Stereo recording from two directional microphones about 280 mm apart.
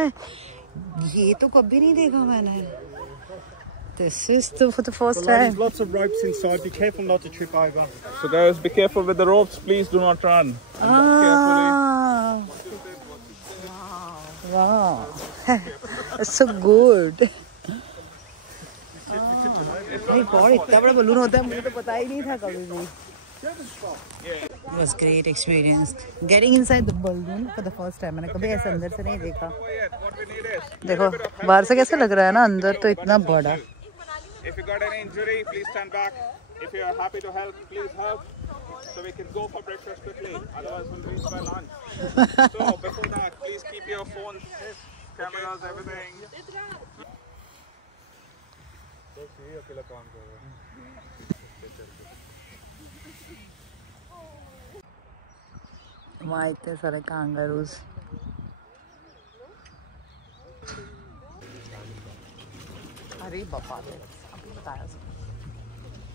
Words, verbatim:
ये तो कभी नहीं देखा मैंने. This is the, for the first so time. Lots of ropes inside. Be careful not to trip over. So guys, be careful with the ropes. Please do not run. Ah. Wow. Wow. It's so good. Oh God, इतना बड़ा balloon होता है मुझे तो पता ही नहीं था कभी भी. It was great experience. Getting inside the balloon for the first time. मैंने कभी ऐसे अंदर से नहीं देखा. देखो बाहर से कैसे लग रहा है ना, अंदर तो इतना बड़ा. If you got any injury, please stand back. If you are happy to help, please help. So we can go for breakfast quickly. Otherwise, we'll reach by lunch. So before that, please keep your phones, cameras, everything. वहाँ इतने सारे kangaroos. अरे बाबा, अभी बताया.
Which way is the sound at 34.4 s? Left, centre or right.
Left.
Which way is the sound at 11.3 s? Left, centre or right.
Centre.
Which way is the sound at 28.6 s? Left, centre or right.
Right.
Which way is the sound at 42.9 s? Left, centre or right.
Right.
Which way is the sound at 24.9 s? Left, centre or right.
Right.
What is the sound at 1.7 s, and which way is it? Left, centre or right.
Speech, right.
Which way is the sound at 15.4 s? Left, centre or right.
Centre.